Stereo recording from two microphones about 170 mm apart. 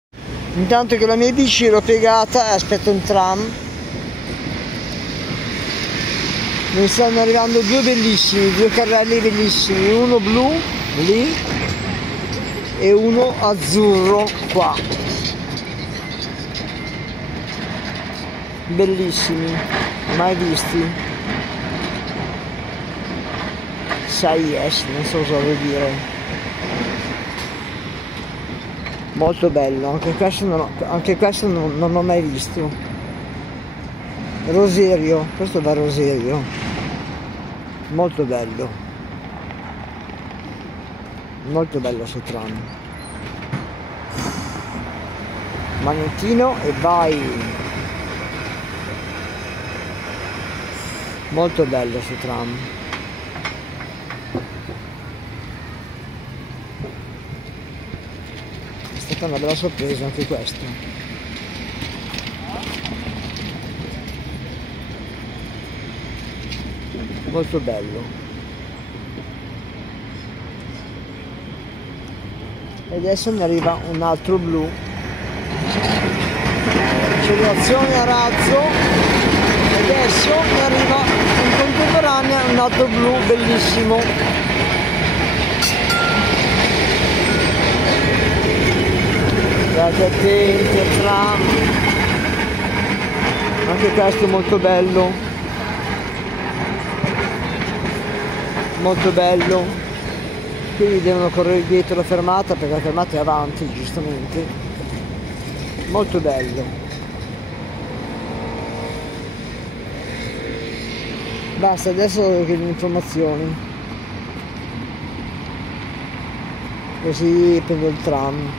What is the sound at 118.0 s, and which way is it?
Speech, 25° left (ahead or behind).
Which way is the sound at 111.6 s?
65° left (ahead or behind).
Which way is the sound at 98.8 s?
20° left (ahead or behind).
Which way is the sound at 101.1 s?
20° left (ahead or behind).